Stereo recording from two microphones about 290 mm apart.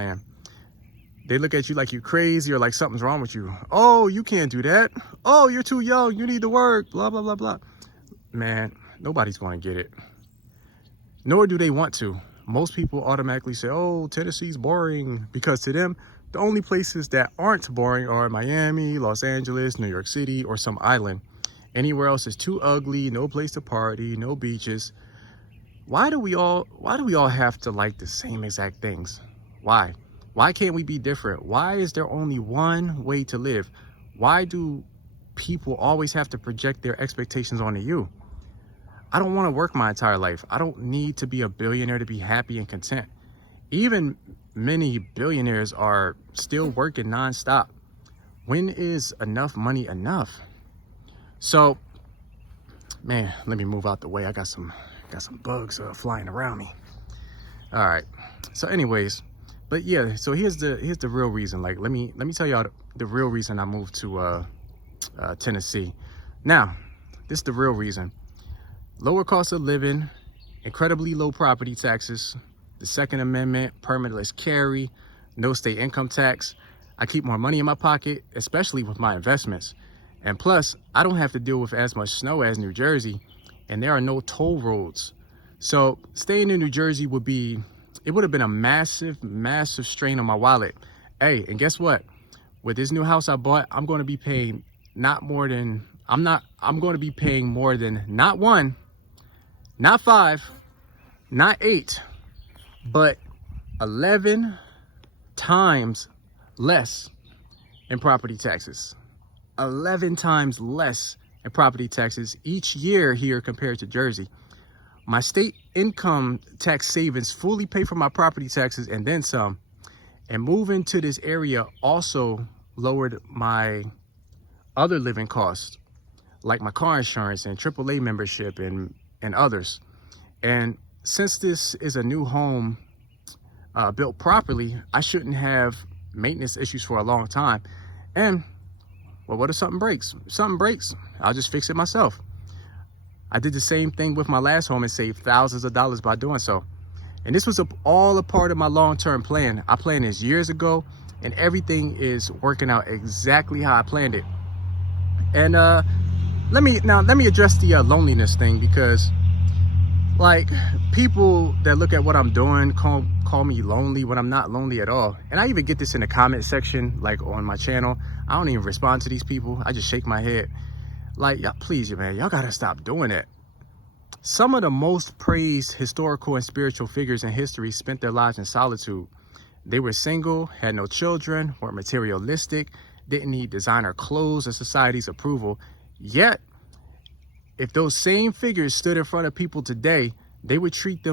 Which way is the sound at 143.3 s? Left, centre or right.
Centre.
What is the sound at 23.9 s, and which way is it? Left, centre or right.
Speech, centre.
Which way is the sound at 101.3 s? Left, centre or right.
Centre.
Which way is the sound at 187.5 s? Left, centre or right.
Centre.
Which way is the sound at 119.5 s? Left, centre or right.
Centre.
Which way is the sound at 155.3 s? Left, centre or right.
Centre.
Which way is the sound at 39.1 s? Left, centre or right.
Centre.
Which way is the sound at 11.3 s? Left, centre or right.
Centre.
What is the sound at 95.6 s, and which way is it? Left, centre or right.
Speech, centre.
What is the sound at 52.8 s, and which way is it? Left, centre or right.
Speech, centre.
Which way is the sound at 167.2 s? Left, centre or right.
Centre.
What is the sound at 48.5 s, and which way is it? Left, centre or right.
Speech, centre.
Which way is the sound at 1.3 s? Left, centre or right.
Centre.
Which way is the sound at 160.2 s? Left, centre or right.
Centre.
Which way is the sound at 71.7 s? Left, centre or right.
Centre.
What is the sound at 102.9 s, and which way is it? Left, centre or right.
Speech, centre.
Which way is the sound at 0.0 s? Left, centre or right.
Centre.